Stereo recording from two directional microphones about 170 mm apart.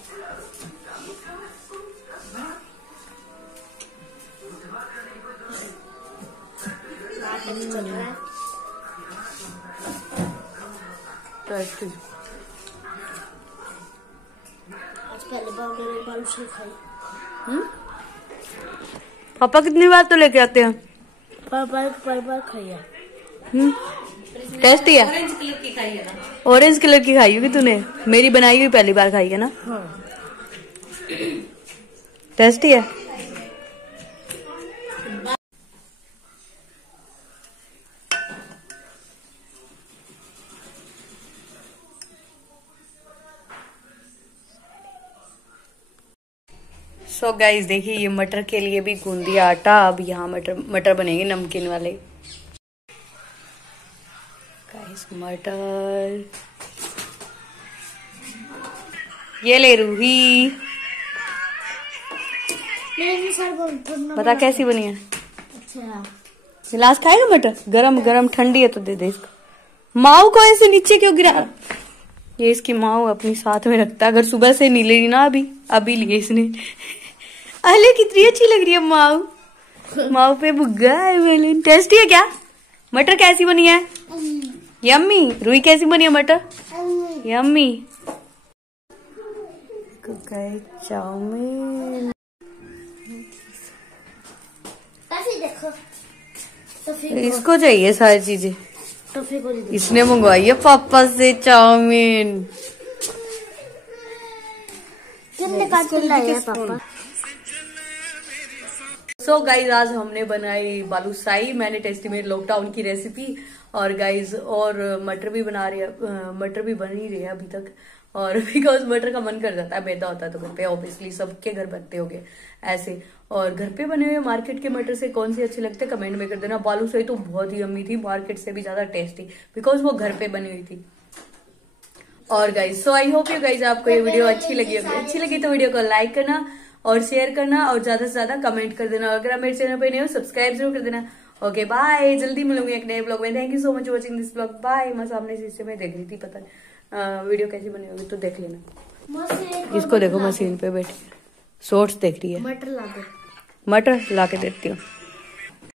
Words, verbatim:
आज पहले बार मैंने बालूशाही खाई। हम्म पापा कितनी बार तो लेके आते हैं? पापा बार बार खाई है। हम्म टेस्टी है। ऑरेंज कलर की खाई है ना? ऑरेंज कलर की खाई होगी तूने? मेरी बनाई हुई पहली बार खाई है ना? हाँ। टेस्टी है। सो so गाइस देखिए ये मटर के लिए भी गूंद दिया आटा। अब यहाँ मटर मटर बनेंगे नमकीन वाले। गाइस मटर ये ले रूही। बता कैसी बनी है? अच्छा गिलास खाएगा मटर? गरम गरम ठंडी है तो दे दे इसको। माऊ को ऐसे नीचे क्यों गिरा? ये इसकी माऊ अपनी साथ में रखता। अगर सुबह से नहीं लेगी ना अभी अभी लिए इसने। अरे कितनी अच्छी लग रही है माऊ। माऊ पे बुग्गा है। टेस्टी है क्या? मटर कैसी बनी है? यम्मी। रूही कैसी बनी है मटर? यम्मी। चाउमीन देखो। इसको चाहिए सारी चीजें। इसने मंगवाई है पापा से चाउमीन। कितने कार्टून लाए हैं पापा? सो so गाइज आज हमने बनाई बालूशाही। मैंने टेस्टी में लॉकडाउन की रेसिपी। और गाइज और मटर भी बना रही है। मटर भी बन ही रही है अभी तक। और बिकॉज मटर का मन कर जाता है, मैदा होता है तो घर पे ऑब्वियसली सबके घर बनते होंगे ऐसे। और घर पे बने हुए मार्केट के मटर से कौन से अच्छे लगते हैं कमेंट में कर देना। बालूशाही तो बहुत ही यम्मी थी, मार्केट से भी ज्यादा टेस्टी बिकॉज वो घर पे बनी हुई थी। और guys so I hope you guys आपको ये वीडियो अच्छी लगी होगी। अच्छी लगी तो वीडियो को लाइक करना और शेयर करना और ज्यादा से ज्यादा कमेंट कर देना। अगर आप मेरे चैनल पे नए हो सब्सक्राइब जरूर कर देना। Okay bye. जल्दी मिलूंगी एक नए ब्लॉग में। Thank you so much watching this blog. Bye. मैं सामने शीशे में देख रही थी, पता नहीं वीडियो कैसी बनी होगी तो देख लेना। इसको देखो मशीन पे बैठी शॉर्ट्स देख रही है। मटर ला दे। मटर ला के देती हूँ।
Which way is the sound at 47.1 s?
Centre (ahead or behind).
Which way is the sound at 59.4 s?
Centre (ahead or behind).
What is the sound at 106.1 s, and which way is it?
A woman's voice, 10° right (ahead or behind).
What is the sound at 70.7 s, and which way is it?
A woman's voice, 40° right (ahead or behind).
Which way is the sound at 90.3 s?
10° left (ahead or behind).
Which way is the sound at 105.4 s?
30° right (ahead or behind).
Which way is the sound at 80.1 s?
10° right (ahead or behind).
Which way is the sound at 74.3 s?
35° right (ahead or behind).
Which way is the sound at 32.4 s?
20° right (ahead or behind).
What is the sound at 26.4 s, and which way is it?
A woman's voice, 25° left (ahead or behind).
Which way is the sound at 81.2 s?
35° right (ahead or behind).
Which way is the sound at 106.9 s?
Centre (ahead or behind).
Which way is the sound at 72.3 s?
20° right (ahead or behind).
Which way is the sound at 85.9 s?
Centre (ahead or behind).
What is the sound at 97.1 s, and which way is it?
A woman's voice, centre (ahead or behind).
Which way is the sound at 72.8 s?
5° right (ahead or behind).